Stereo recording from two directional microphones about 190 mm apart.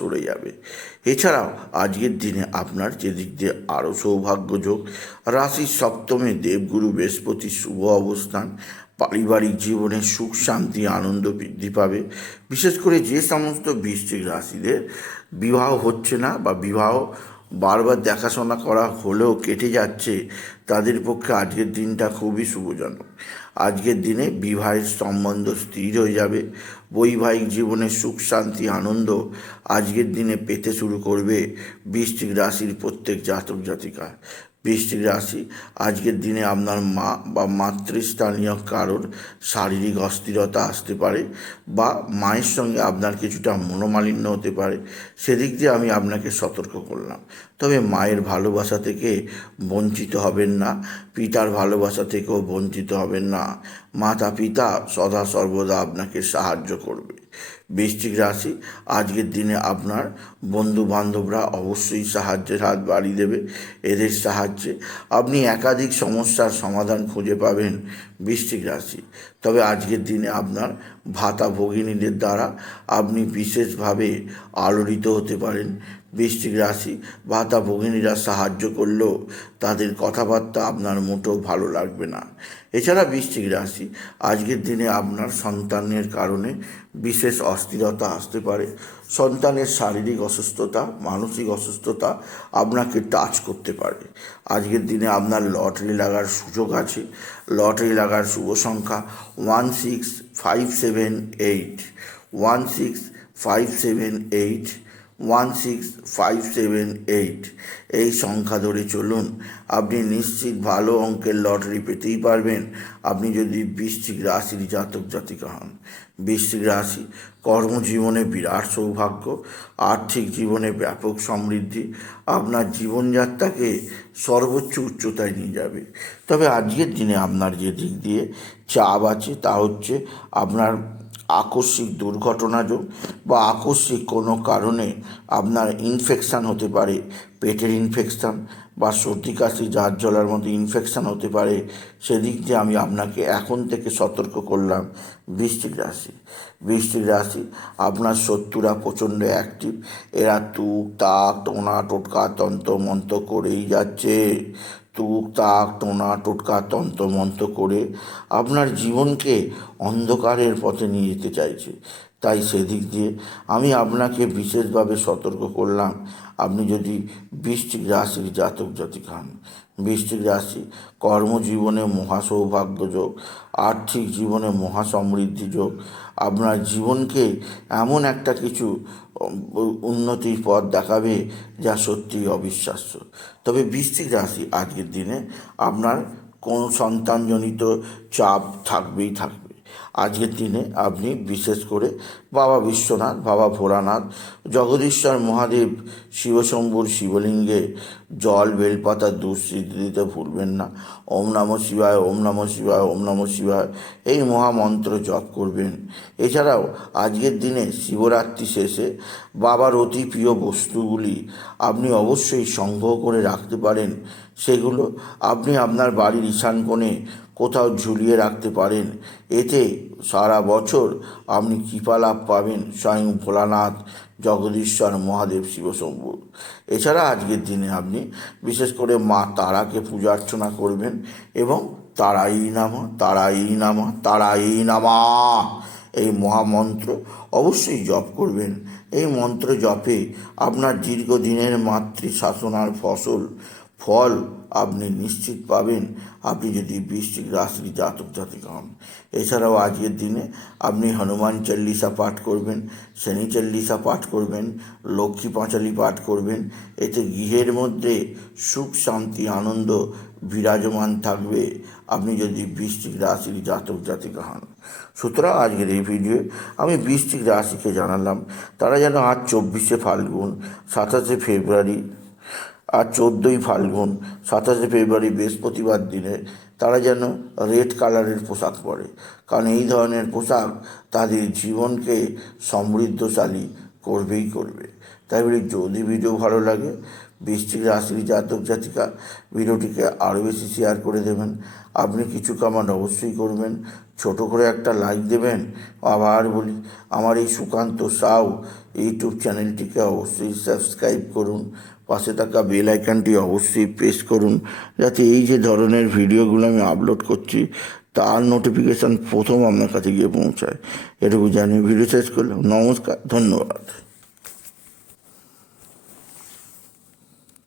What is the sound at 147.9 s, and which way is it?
Speech, 25° right (ahead or behind).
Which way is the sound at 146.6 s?
25° left (ahead or behind).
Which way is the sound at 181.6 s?
25° right (ahead or behind).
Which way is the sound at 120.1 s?
5° left (ahead or behind).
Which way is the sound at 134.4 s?
20° right (ahead or behind).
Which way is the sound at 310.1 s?
45° right (ahead or behind).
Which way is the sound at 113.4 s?
10° left (ahead or behind).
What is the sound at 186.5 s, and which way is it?
Speech, 5° left (ahead or behind).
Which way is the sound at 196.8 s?
25° right (ahead or behind).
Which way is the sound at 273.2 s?
30° left (ahead or behind).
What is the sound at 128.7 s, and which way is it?
Speech, 25° right (ahead or behind).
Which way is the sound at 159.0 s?
30° right (ahead or behind).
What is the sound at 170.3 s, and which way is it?
A man's voice, 25° right (ahead or behind).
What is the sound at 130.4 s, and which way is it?
Speech, 25° right (ahead or behind).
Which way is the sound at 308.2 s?
35° right (ahead or behind).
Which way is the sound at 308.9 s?
40° right (ahead or behind).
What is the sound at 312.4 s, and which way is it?
Speech, 40° right (ahead or behind).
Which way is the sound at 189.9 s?
20° right (ahead or behind).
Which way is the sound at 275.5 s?
20° right (ahead or behind).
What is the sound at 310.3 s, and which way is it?
Speech, 25° right (ahead or behind).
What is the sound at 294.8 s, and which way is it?
A man's voice, 20° right (ahead or behind).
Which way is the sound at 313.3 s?
25° right (ahead or behind).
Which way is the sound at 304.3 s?
30° right (ahead or behind).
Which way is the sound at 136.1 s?
20° right (ahead or behind).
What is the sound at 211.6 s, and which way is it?
Speech, 25° right (ahead or behind).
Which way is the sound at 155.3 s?
25° right (ahead or behind).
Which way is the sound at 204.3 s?
20° right (ahead or behind).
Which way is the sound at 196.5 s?
Centre (ahead or behind).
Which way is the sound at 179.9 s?
30° right (ahead or behind).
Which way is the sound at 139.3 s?
20° right (ahead or behind).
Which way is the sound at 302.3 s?
5° left (ahead or behind).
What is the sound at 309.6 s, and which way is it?
Speech, 25° right (ahead or behind).